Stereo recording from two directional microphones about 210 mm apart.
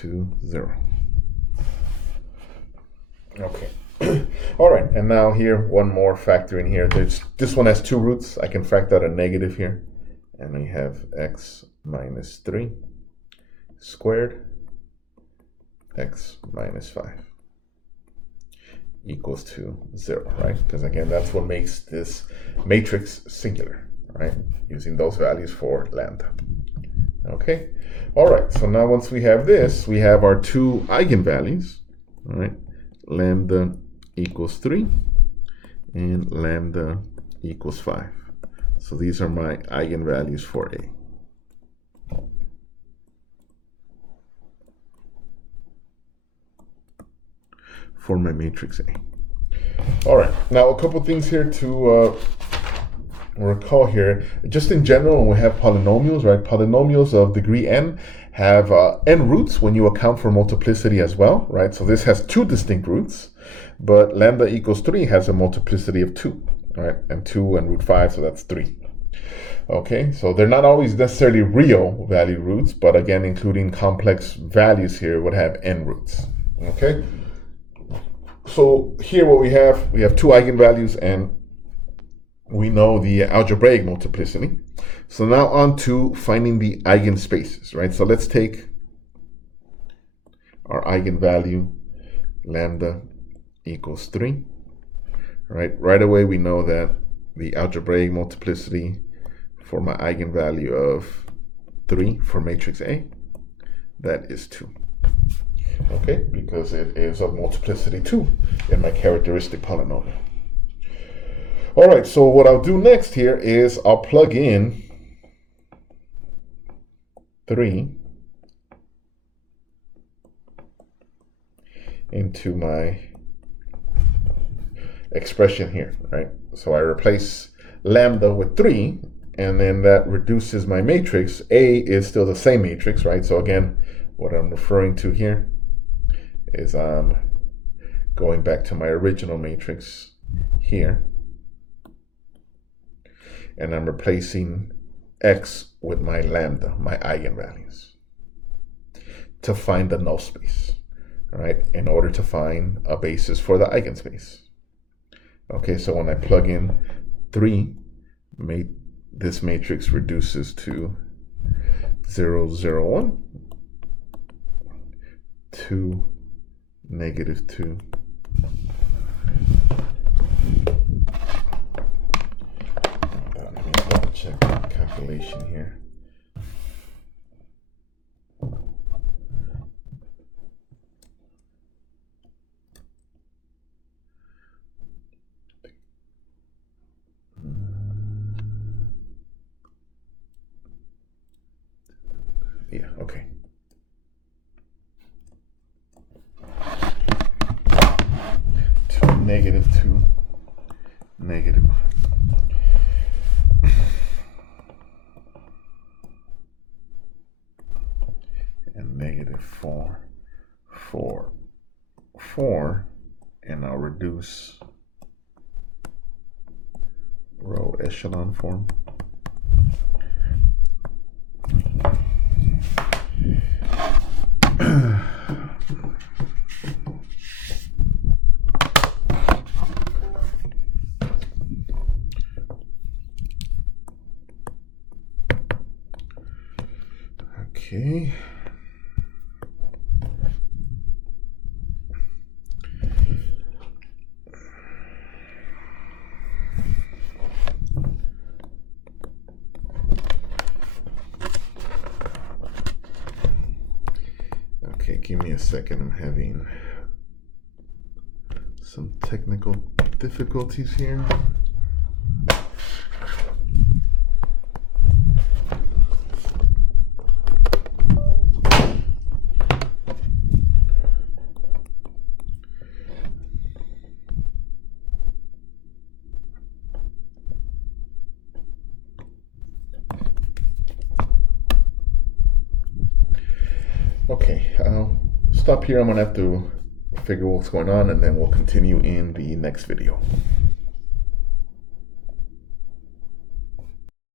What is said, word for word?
two, zero. Okay. All right, and now here, one more factor in here. There's, this one has two roots. I can factor out a negative here. And we have x minus three squared, x minus five equals to zero, right? Because again, that's what makes this matrix singular, right? Using those values for lambda. Okay, all right, so now once we have this, we have our two eigenvalues, all right? Lambda equals three and lambda equals five. So these are my eigenvalues for A. For my matrix A. All right, now a couple things here to uh, recall here. Just in general, when we have polynomials, right? Polynomials of degree n have uh, n roots when you account for multiplicity as well, right? So this has two distinct roots, but lambda equals three has a multiplicity of two, right? And two and root five, so that's three. Okay, so they're not always necessarily real value roots, but again, including complex values here would have n roots. Okay, so here what we have, we have two eigenvalues and we know the algebraic multiplicity. So now on to finding the eigenspaces, right? So let's take our eigenvalue, lambda equals three, right? Right away we know that the algebraic multiplicity for my eigenvalue of three for matrix A, that is two. Okay, because it is of multiplicity two in my characteristic polynomial. All right, so what I'll do next here is I'll plug in three into my expression here, right? So I replace lambda with three, and then that reduces my matrix. A is still the same matrix, right? So again, what I'm referring to here is I'm going back to my original matrix here, and I'm replacing x with my lambda, my eigenvalues, to find the null space, all right, in order to find a basis for the eigenspace. Okay, so when I plug in three, this matrix reduces to zero, zero, one, two, negative two, check the calculation here. Yeah, okay. Two, negative two, negative one. And negative four, four, four, and I'll reduce row echelon form. Okay. Okay, give me a second. I'm having some technical difficulties here. Okay, I'll stop here. I'm gonna have to figure what's going on, and then we'll continue in the next video.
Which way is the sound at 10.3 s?
35° left (ahead or behind).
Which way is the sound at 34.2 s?
35° left (ahead or behind).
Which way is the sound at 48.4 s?
35° left (ahead or behind).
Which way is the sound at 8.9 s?
Centre (ahead or behind).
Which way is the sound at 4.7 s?
Centre (ahead or behind).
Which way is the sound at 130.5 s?
35° left (ahead or behind).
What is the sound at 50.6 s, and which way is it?
Speech, 5° left (ahead or behind).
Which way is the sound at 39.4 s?
5° left (ahead or behind).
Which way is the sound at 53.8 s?
5° left (ahead or behind).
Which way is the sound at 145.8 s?
Centre (ahead or behind).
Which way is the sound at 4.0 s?
5° left (ahead or behind).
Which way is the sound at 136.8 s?
30° left (ahead or behind).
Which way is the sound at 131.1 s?
Centre (ahead or behind).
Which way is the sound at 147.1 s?
5° left (ahead or behind).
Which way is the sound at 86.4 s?
Centre (ahead or behind).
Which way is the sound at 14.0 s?
35° left (ahead or behind).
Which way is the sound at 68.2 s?
5° left (ahead or behind).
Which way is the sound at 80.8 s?
30° left (ahead or behind).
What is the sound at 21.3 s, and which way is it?
Speech, 5° left (ahead or behind).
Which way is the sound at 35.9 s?
35° left (ahead or behind).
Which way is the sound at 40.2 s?
40° left (ahead or behind).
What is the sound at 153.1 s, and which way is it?
Speech, centre (ahead or behind).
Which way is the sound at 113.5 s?
5° left (ahead or behind).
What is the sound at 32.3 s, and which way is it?
Speech, 35° left (ahead or behind).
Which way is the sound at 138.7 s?
35° left (ahead or behind).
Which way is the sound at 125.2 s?
Centre (ahead or behind).